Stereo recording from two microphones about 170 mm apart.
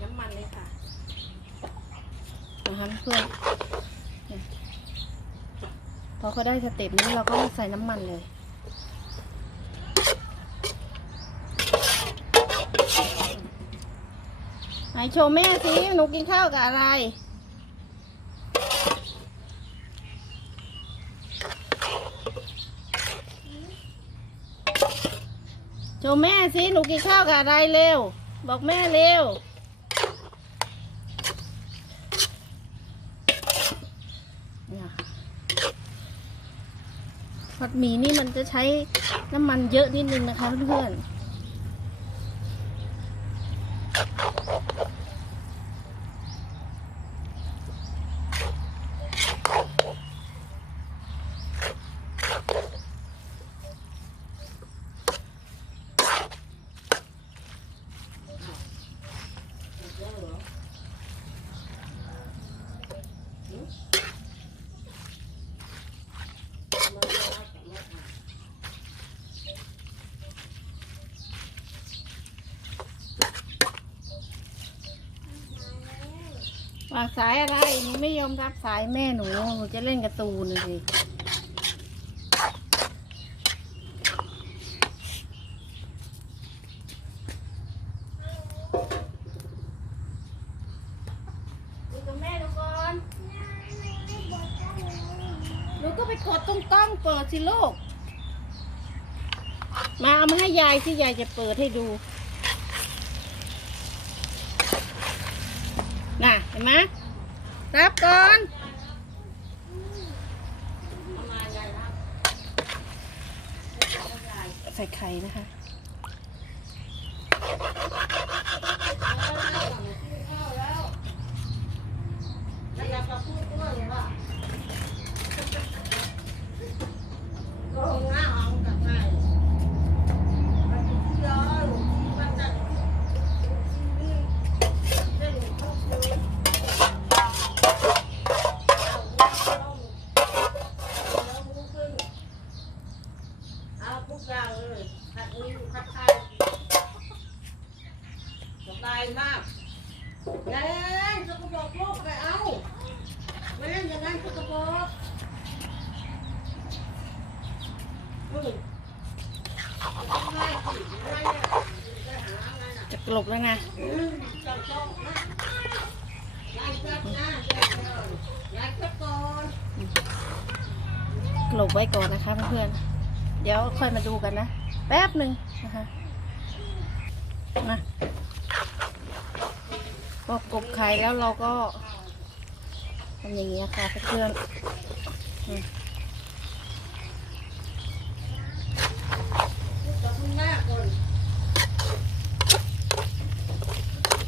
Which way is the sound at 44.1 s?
5° left (ahead or behind).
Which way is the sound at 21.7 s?
5° right (ahead or behind).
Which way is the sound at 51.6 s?
10° left (ahead or behind).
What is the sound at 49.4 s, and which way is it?
Filing, 10° left (ahead or behind).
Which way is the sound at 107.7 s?
60° left (ahead or behind).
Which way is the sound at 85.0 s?
40° left (ahead or behind).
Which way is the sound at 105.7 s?
45° left (ahead or behind).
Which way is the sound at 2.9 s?
5° right (ahead or behind).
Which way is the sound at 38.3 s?
25° left (ahead or behind).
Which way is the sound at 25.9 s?
25° left (ahead or behind).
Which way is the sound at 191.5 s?
15° right (ahead or behind).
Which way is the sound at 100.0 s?
35° left (ahead or behind).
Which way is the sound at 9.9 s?
20° right (ahead or behind).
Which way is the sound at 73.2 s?
15° left (ahead or behind).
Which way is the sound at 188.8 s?
15° right (ahead or behind).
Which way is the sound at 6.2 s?
30° left (ahead or behind).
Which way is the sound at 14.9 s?
25° left (ahead or behind).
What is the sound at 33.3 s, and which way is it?
Dishes, 15° left (ahead or behind).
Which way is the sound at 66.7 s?
20° right (ahead or behind).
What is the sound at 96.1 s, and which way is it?
Speech, 60° left (ahead or behind).